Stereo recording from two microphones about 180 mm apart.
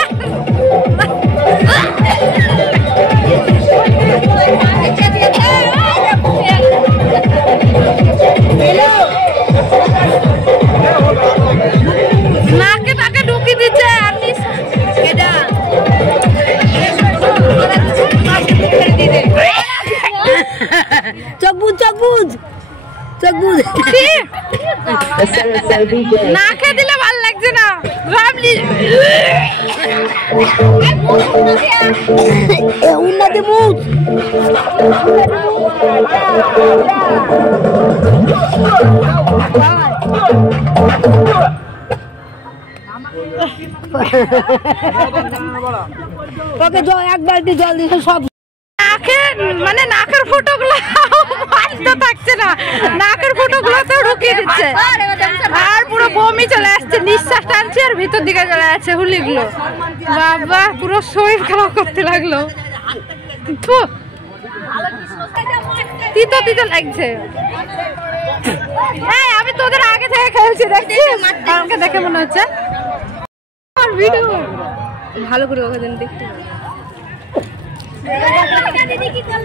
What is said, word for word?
নাকে তাকে ঢুকি দিচ্ছে আর এটা চোখ বুঝ চোখ বুঝ চোখ বুঝ নাকে দিলে ভালো লাগছে না উন্নতি মুখ ওকে জল এক বালতি জল দিছে সব নাকে মানে নাকের ফুটোগুলো মারতে থাকছে না নাকের ফুটোগুলোতে ঢুকিয়ে দিচ্ছে আর পুরো বমি চলে আসছে নিঃশ্বাস টানছে আর ভিতর দিকে চলে যাচ্ছে হুলিগুলো বাবা পুরো শরীর খারাপ করতে লাগলো তিতো তিতো লাগছে হ্যাঁ আমি তোদের আগে থেকে খেলছি দেখছিস আমাকে দেখে মনে হচ্ছে আর ভিডিও ভালো করে ওখানে দেখতে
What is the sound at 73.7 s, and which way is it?
A man's voice, 65° right (ahead or behind).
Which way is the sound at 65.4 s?
45° right (ahead or behind).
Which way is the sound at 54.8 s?
20° left (ahead or behind).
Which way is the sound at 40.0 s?
Centre (ahead or behind).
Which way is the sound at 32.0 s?
45° left (ahead or behind).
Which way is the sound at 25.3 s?
65° left (ahead or behind).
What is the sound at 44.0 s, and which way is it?
Speech, 25° left (ahead or behind).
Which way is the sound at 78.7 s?
50° right (ahead or behind).